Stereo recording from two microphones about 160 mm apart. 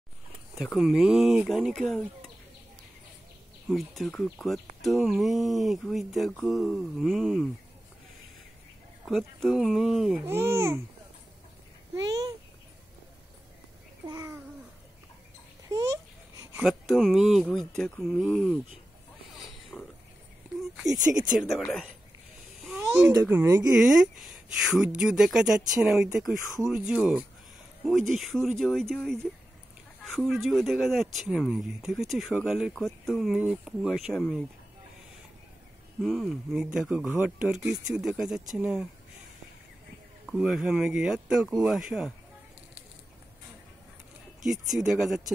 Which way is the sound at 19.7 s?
Centre (ahead or behind).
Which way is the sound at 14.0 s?
20° right (ahead or behind).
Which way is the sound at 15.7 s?
20° right (ahead or behind).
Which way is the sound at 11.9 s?
25° right (ahead or behind).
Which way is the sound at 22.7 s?
10° right (ahead or behind).